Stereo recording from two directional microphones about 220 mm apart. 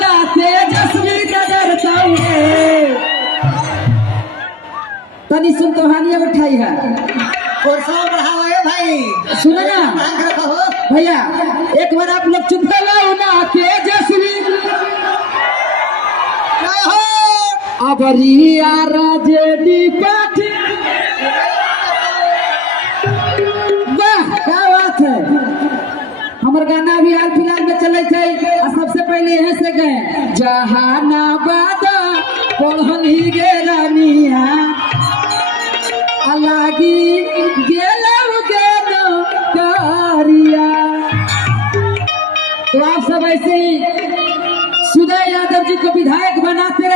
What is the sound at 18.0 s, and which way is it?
Music, 35° right (ahead or behind).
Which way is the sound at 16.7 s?
35° right (ahead or behind).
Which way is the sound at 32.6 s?
60° right (ahead or behind).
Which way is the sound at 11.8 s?
60° right (ahead or behind).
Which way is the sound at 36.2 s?
60° right (ahead or behind).